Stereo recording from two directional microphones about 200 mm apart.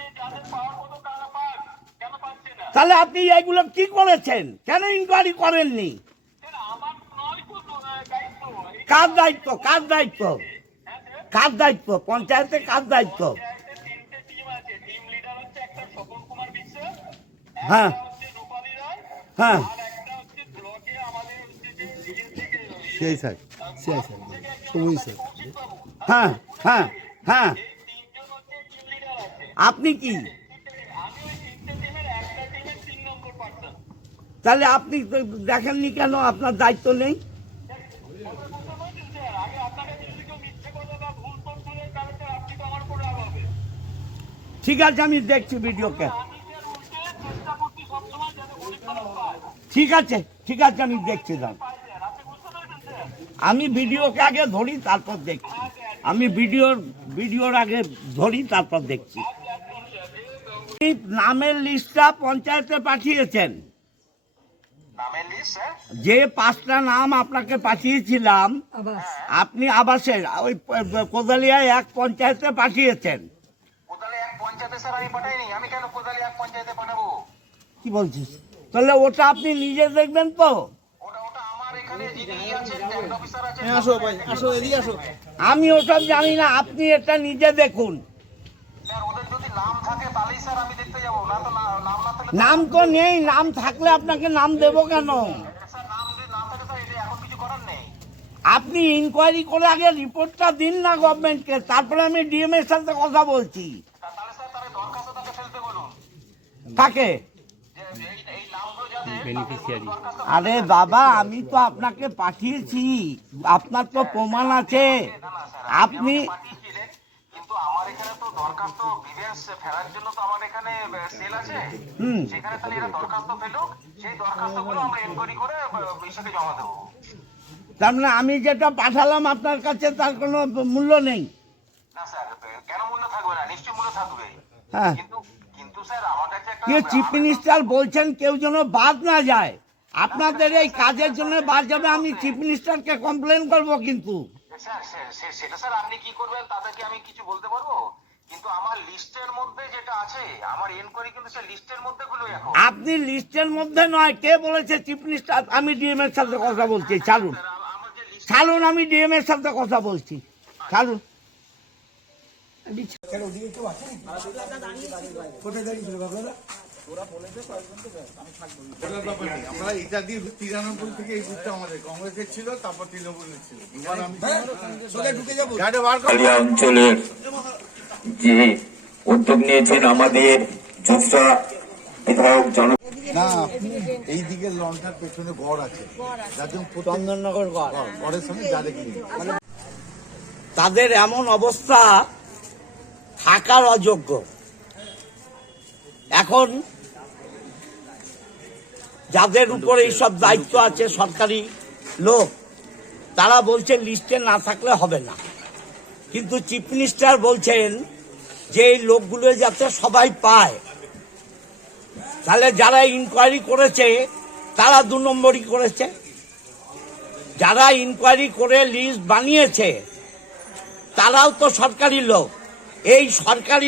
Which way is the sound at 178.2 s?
5° left (ahead or behind).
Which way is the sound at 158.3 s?
10° right (ahead or behind).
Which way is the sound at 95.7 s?
15° right (ahead or behind).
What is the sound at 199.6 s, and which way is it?
Speech, 30° left (ahead or behind).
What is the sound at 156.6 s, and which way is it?
Speech, 15° right (ahead or behind).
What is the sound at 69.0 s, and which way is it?
Speech, 15° right (ahead or behind).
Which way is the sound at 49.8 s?
10° right (ahead or behind).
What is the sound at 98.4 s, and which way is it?
Speech, 10° right (ahead or behind).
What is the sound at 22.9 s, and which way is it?
Speech, 15° right (ahead or behind).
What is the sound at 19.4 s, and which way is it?
A man's voice, 15° right (ahead or behind).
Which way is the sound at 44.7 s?
10° right (ahead or behind).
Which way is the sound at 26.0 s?
15° right (ahead or behind).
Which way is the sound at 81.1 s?
15° right (ahead or behind).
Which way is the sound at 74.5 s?
15° right (ahead or behind).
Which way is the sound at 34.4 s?
10° right (ahead or behind).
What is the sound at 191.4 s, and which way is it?
A man's voice, 10° left (ahead or behind).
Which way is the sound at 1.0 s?
15° right (ahead or behind).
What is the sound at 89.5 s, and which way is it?
Speech, 20° right (ahead or behind).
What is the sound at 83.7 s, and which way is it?
Speech, 35° right (ahead or behind).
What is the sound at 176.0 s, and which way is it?
A man's voice, 10° left (ahead or behind).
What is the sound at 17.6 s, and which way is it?
Speech, 15° right (ahead or behind).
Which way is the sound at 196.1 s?
10° left (ahead or behind).